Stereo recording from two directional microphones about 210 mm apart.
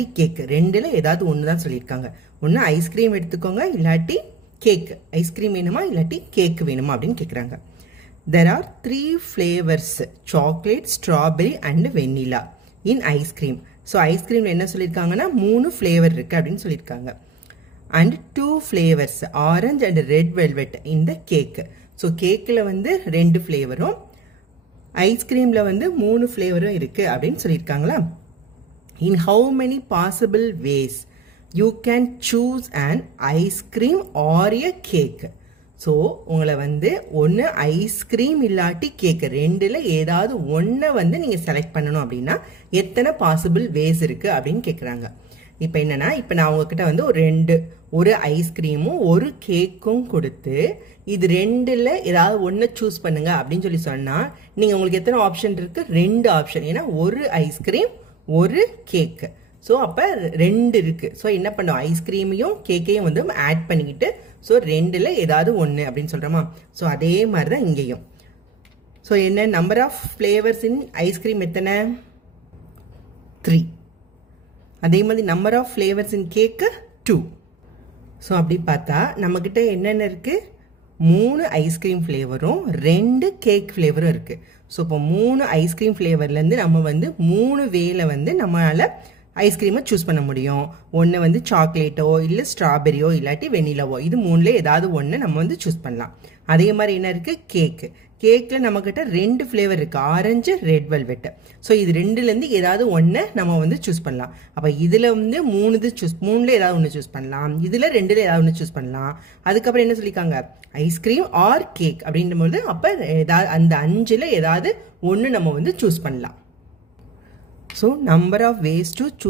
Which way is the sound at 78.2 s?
45° right (ahead or behind).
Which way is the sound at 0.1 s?
50° right (ahead or behind).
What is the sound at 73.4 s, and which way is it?
Speech, 50° right (ahead or behind).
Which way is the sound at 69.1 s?
50° right (ahead or behind).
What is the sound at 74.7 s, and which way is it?
Speech, 50° right (ahead or behind).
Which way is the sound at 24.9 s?
50° right (ahead or behind).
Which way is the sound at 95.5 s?
50° right (ahead or behind).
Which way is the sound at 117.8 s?
50° right (ahead or behind).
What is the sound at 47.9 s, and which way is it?
A woman's voice, 45° right (ahead or behind).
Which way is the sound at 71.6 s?
50° right (ahead or behind).